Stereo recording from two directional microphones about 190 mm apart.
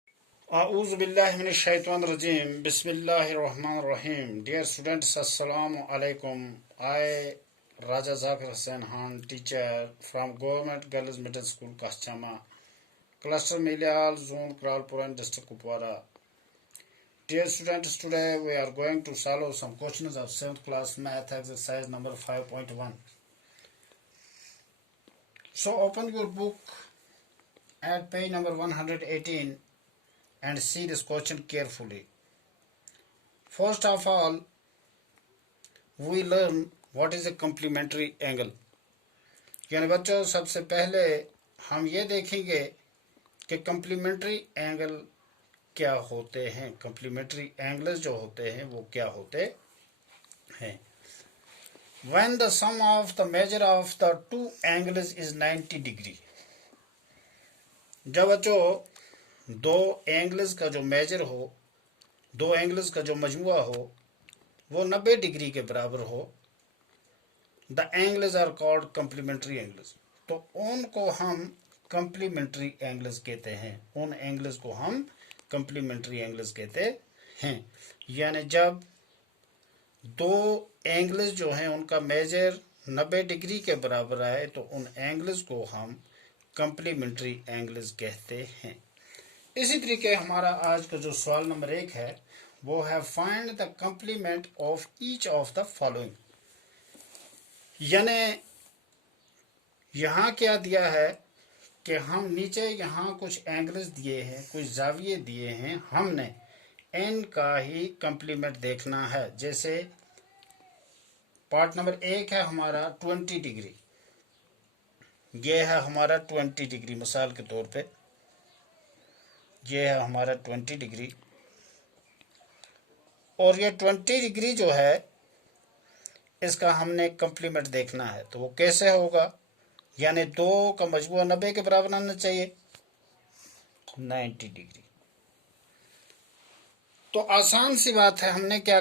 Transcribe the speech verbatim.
A'udhu billahi minash shaitanir rajim. Bismillahir rahmanir rahim. Dear students, assalamu alaikum. I, Raja Zakir Hussain Khan, teacher from Government Girls Middle School, Kaschama, Cluster Milial, Zone Kralpur, District Kupwara. Dear students, today we are going to solve some questions of seventh class math exercise number five point one. So open your book at page number one hundred eighteen and see this question carefully. First of all, we learn what is a complementary angle. यानी बच्चों सबसे पहले हम ये देखेंगे कि complementary angle क्या होते हैं. Complementary angles जो होते हैं वो क्या होते हैं. When the sum of the measure of the two angles is ninety degree. जब बच्चों दो एंगल्स का जो मेजर हो, दो एंगल्स का जो मजमुआ हो वो नब्बे डिग्री के बराबर हो, the angles are called complementary angles. तो उनको हम कम्प्लीमेंट्री एंगल्स कहते हैं. उन एंगल्स को हम कम्प्लीमेंट्री एंगल्स कहते हैं. यानी जब दो एंगल्स जो हैं उनका मेजर नब्बे डिग्री के बराबर आए तो उन एंगल्स को हम कम्प्लीमेंट्री एंगल्स कहते हैं. इसी तरीके हमारा आज का जो सवाल नंबर एक है वो है find the complement of each of the following. यानी यहाँ क्या दिया है कि हम नीचे यहाँ कुछ एंगल्स दिए हैं, कुछ जाविये दिए हैं, हमने एन का ही कंप्लीमेंट देखना है. जैसे पार्ट नंबर एक है हमारा ट्वेंटी डिग्री, ये है हमारा ट्वेंटी डिग्री. मिसाल के तौर पे ये है हमारा ट्वेंटी डिग्री और ये ट्वेंटी डिग्री जो है इसका हमने कंप्लीमेंट देखना है. तो वो कैसे होगा? यानी दो का मजमूआ नब्बे के बराबर आना चाहिए, नाइन्टी डिग्री. तो आसान सी बात है, हमने क्या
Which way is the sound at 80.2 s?
65° right (ahead or behind).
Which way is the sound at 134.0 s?
60° right (ahead or behind).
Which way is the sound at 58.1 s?
60° right (ahead or behind).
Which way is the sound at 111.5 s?
70° right (ahead or behind).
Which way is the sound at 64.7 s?
60° right (ahead or behind).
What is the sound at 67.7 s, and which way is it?
Speech, 65° right (ahead or behind).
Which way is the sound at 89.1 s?
55° right (ahead or behind).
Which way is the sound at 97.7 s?
60° right (ahead or behind).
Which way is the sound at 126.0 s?
65° right (ahead or behind).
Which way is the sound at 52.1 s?
65° right (ahead or behind).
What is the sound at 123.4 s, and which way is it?
Speech, 70° right (ahead or behind).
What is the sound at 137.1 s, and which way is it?
Speech, 50° right (ahead or behind).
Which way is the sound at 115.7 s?
65° right (ahead or behind).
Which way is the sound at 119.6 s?
70° right (ahead or behind).